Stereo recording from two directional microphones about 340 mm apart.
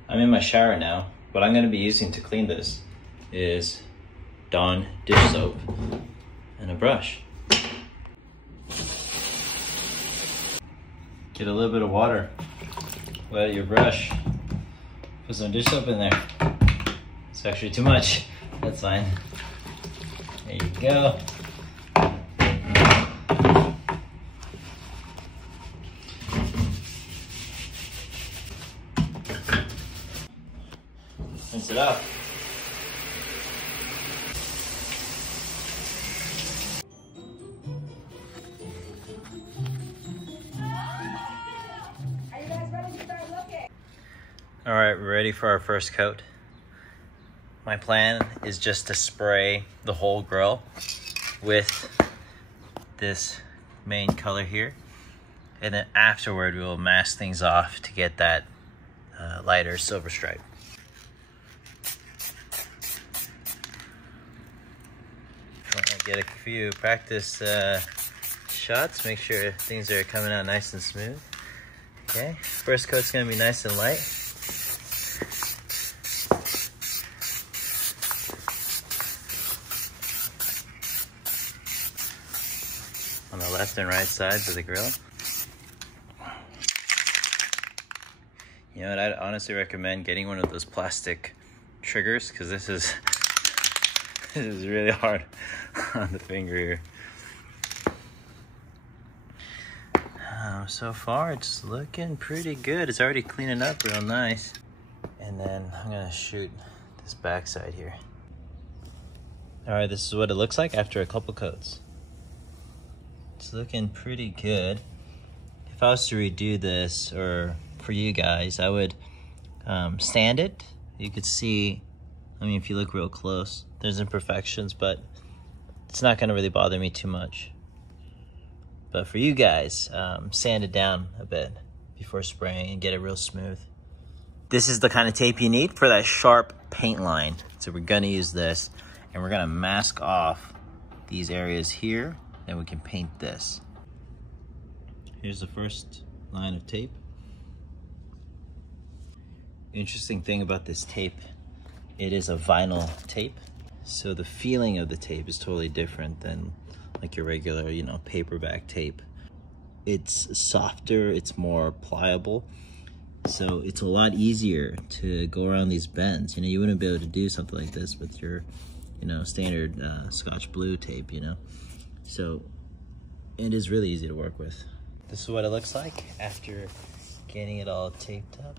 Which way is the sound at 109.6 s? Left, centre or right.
Centre.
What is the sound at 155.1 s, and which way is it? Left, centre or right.
Speech, centre.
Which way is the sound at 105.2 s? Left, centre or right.
Centre.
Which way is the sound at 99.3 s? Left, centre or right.
Centre.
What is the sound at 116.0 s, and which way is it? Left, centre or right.
Speech, centre.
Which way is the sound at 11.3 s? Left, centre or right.
Centre.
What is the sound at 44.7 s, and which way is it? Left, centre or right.
Speech, centre.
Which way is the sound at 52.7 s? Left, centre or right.
Centre.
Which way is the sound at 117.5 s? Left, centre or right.
Centre.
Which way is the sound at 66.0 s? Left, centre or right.
Centre.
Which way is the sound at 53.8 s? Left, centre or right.
Centre.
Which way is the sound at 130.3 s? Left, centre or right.
Centre.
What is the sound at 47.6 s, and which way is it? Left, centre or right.
Speech, centre.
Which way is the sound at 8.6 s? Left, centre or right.
Centre.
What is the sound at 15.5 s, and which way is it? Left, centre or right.
Computer keyboard, centre.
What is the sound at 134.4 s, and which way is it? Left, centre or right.
Speech, centre.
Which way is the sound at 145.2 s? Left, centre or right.
Centre.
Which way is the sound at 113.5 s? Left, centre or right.
Centre.